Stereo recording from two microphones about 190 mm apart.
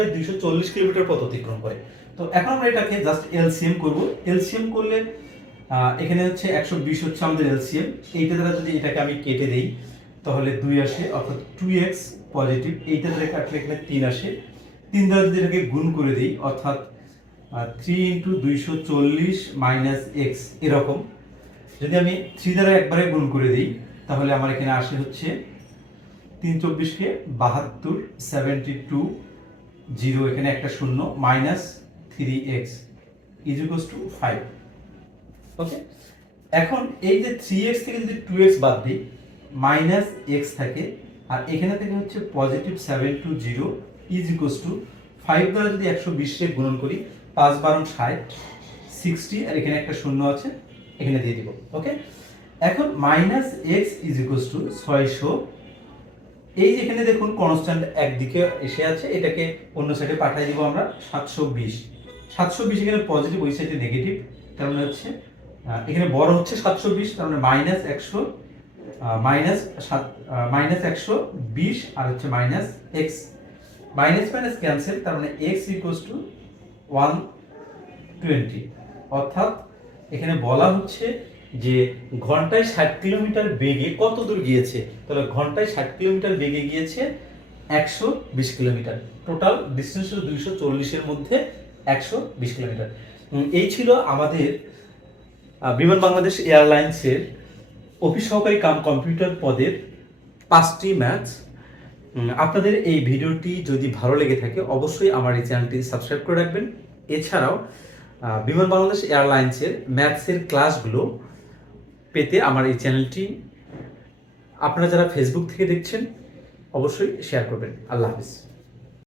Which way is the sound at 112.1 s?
5° left (ahead or behind).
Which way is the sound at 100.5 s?
15° left (ahead or behind).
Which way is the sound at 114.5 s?
20° left (ahead or behind).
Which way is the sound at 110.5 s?
20° left (ahead or behind).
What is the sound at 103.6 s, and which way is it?
Speech, 20° left (ahead or behind).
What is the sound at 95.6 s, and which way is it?
Speech, 10° right (ahead or behind).